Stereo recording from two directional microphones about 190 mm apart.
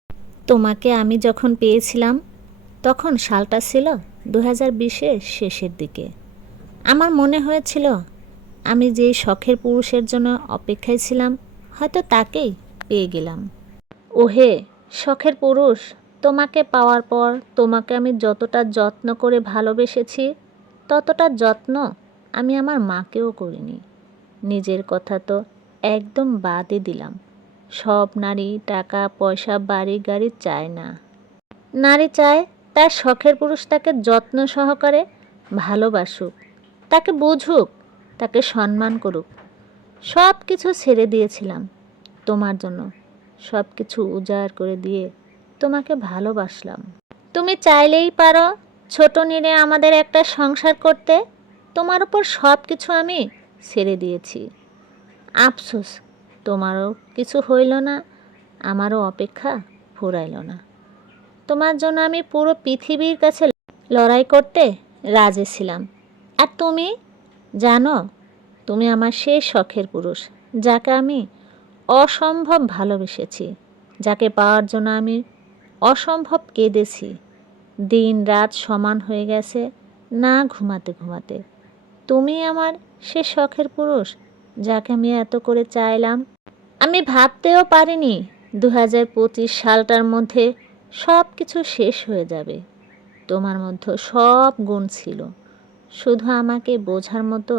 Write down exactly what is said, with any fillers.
তোমাকে আমি যখন পেয়েছিলাম তখন সালটা ছিল দু হাজার বিশের শেষের দিকে। আমার মনে হয়েছিল আমি যেই শখের পুরুষের জন্য অপেক্ষায় ছিলাম হয়তো তাকেই পেয়ে গেলাম। ওহে শখের পুরুষ, তোমাকে পাওয়ার পর তোমাকে আমি যতটা যত্ন করে ভালোবেসেছি ততটা যত্ন আমি আমার মাকেও করিনি। নিজের কথা তো একদম বাদই দিলাম। সব নারী টাকা পয়সা বাড়ি গাড়ি চায় না। নারী চায় তার শখের পুরুষ তাকে যত্ন সহকারে ভালোবাসুক, তাকে বুঝুক, তাকে সম্মান করুক। সব কিছু ছেড়ে দিয়েছিলাম তোমার জন্য, সব কিছু উজাড় করে দিয়ে তোমাকে ভালোবাসলাম। তুমি চাইলেই পারো ছোট নিরে আমাদের একটা সংসার করতে। তোমার উপর সব কিছু আমি ছেড়ে দিয়েছি। আফসোস তোমারও কিছু হইল না, আমারও অপেক্ষা ফুরাইল না। তোমার জন্য আমি পুরো পৃথিবীর কাছে লড়াই করতে রাজি ছিলাম। আর তুমি জানো, তুমি আমার সেই শখের পুরুষ যাকে আমি অসম্ভব ভালোবেসেছি, যাকে পাওয়ার জন্য আমি অসম্ভব কেঁদেছি। দিন রাত সমান হয়ে গেছে না ঘুমাতে ঘুমাতে। তুমি আমার সে শখের পুরুষ যাকে আমি এত করে চাইলাম। আমি ভাবতেও পারিনি দু হাজার পঁচিশ সালটার মধ্যে সব কিছু শেষ হয়ে যাবে। তোমার মধ্যে সব গুণ ছিল, শুধু আমাকে বোঝার মতো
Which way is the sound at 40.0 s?
25° right (ahead or behind).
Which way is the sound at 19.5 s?
30° right (ahead or behind).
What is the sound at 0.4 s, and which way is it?
A woman's voice, 35° right (ahead or behind).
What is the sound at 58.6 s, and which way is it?
Speech, 25° right (ahead or behind).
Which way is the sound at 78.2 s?
30° right (ahead or behind).